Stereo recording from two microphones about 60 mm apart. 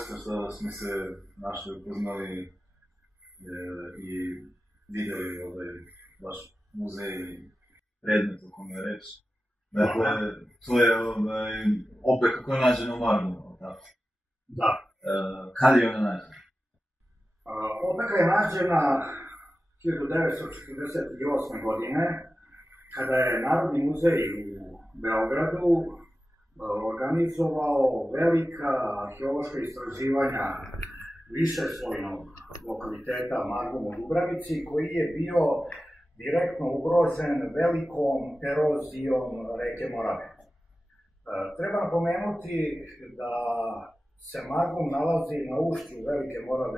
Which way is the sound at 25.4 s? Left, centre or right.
Right.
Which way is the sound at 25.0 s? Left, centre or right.
Right.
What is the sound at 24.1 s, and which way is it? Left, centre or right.
A man's voice, right.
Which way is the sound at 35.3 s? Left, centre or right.
Centre.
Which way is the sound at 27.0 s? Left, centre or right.
Right.